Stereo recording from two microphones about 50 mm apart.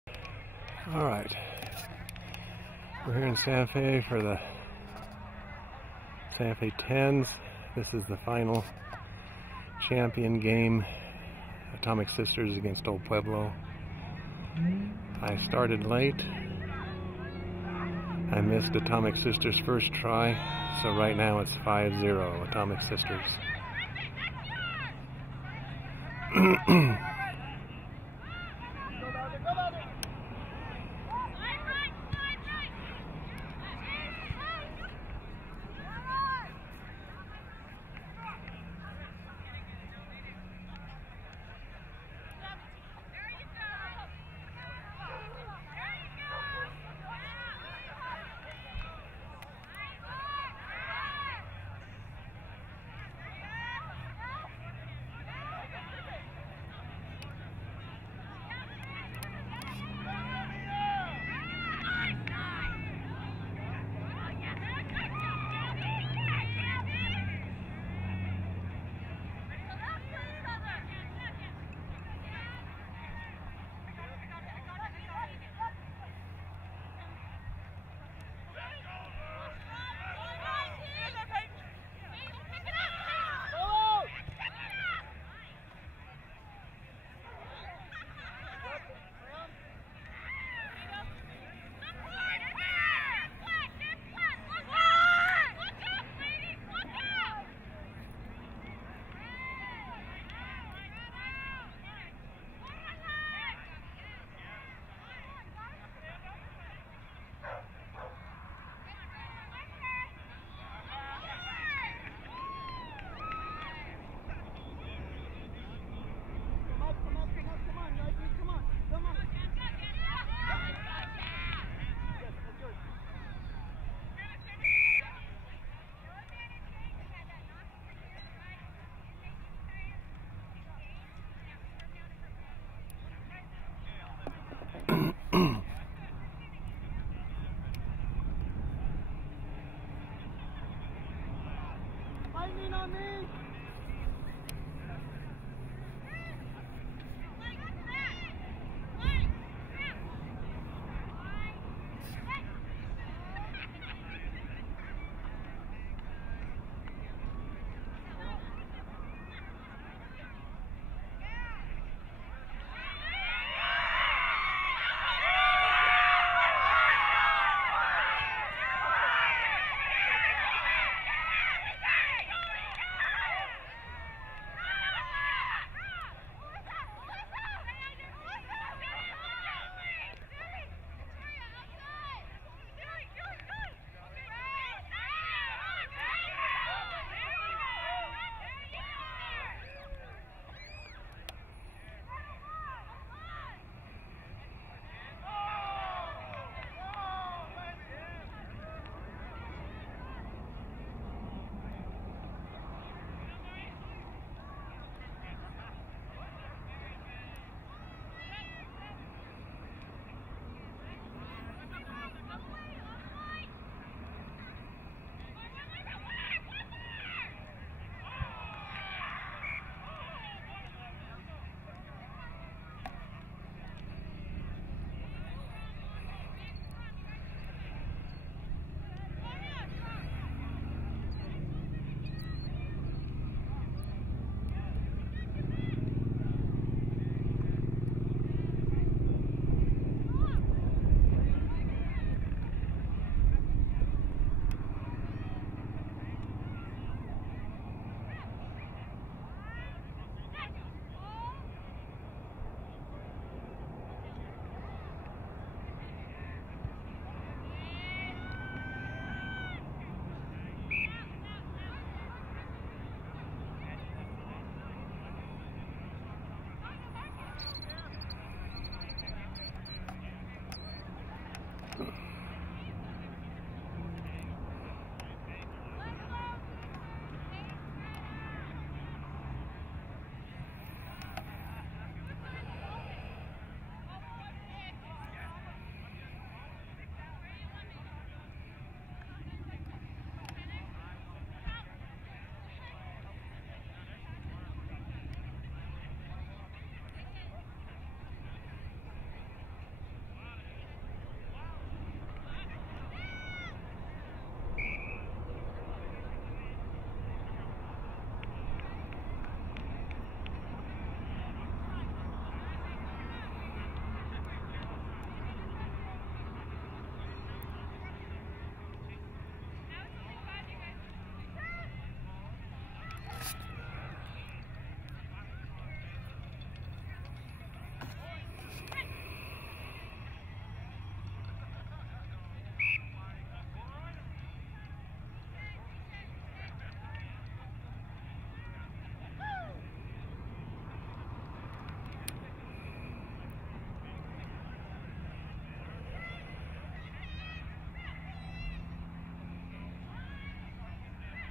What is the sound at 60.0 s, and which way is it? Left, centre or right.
Vehicle, right.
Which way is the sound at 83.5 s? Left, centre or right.
Right.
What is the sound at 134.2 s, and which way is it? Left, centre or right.
Throat clearing, right.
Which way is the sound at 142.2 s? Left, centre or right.
Right.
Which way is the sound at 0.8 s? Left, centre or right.
Right.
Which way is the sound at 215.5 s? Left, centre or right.
Left.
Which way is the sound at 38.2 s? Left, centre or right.
Right.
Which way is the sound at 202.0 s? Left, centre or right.
Right.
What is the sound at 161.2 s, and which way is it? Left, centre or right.
Vehicle, right.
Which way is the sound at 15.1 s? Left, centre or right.
Right.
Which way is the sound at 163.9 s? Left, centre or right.
Right.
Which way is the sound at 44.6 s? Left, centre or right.
Right.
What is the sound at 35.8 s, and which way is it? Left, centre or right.
Run, right.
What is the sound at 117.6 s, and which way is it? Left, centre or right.
Vehicle, right.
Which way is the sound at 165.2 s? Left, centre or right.
Centre.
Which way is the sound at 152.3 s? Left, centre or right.
Centre.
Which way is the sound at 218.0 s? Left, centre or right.
Left.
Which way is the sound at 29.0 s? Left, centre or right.
Right.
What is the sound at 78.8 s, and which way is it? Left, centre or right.
Honk, right.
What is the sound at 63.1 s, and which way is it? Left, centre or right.
Vehicle, right.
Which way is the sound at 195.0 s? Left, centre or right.
Left.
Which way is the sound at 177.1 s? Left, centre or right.
Centre.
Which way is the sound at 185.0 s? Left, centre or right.
Left.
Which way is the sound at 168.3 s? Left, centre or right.
Left.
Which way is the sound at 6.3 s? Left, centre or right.
Right.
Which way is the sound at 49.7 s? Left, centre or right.
Right.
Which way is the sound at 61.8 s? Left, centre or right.
Right.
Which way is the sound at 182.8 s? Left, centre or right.
Centre.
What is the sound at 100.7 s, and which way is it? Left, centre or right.
Vehicle, right.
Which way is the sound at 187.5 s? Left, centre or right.
Left.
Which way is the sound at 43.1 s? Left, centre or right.
Right.